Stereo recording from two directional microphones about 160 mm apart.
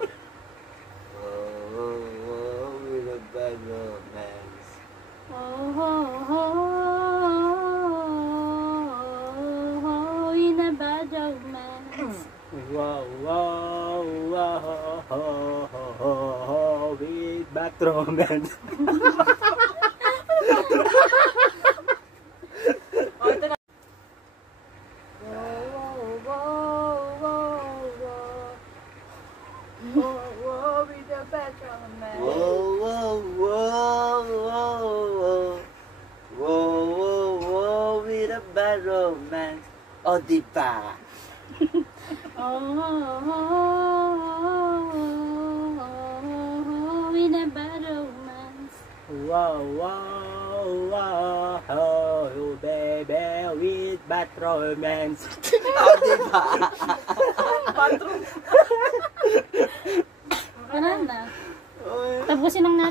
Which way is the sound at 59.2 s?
35° left (ahead or behind).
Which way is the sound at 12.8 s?
25° left (ahead or behind).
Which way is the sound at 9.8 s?
20° right (ahead or behind).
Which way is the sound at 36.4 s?
5° right (ahead or behind).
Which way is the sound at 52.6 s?
15° left (ahead or behind).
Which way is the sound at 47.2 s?
25° right (ahead or behind).